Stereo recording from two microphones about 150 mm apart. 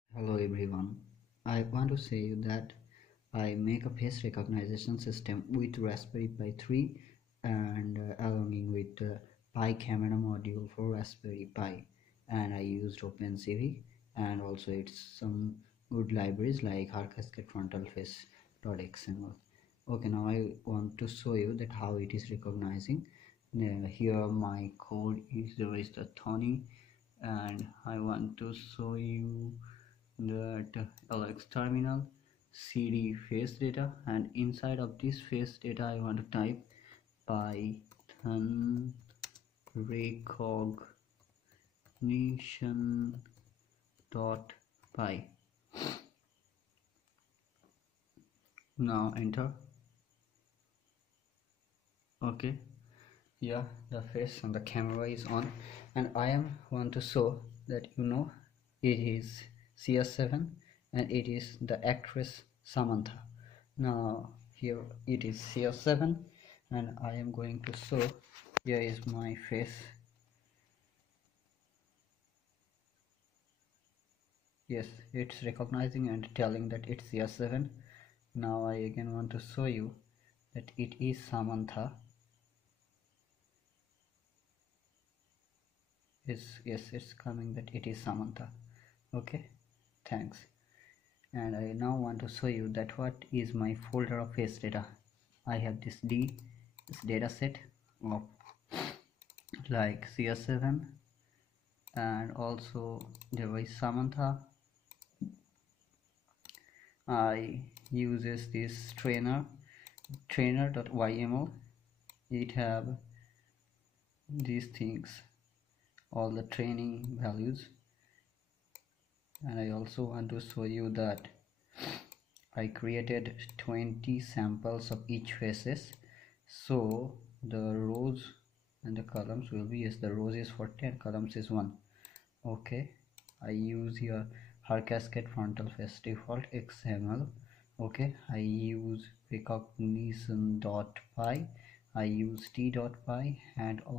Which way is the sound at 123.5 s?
5° left (ahead or behind).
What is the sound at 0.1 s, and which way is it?
A man's voice, 40° left (ahead or behind).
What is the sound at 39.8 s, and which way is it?
Speech, 50° left (ahead or behind).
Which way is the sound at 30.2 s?
40° left (ahead or behind).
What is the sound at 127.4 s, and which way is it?
Speech, 5° left (ahead or behind).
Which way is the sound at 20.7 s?
40° left (ahead or behind).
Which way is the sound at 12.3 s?
40° left (ahead or behind).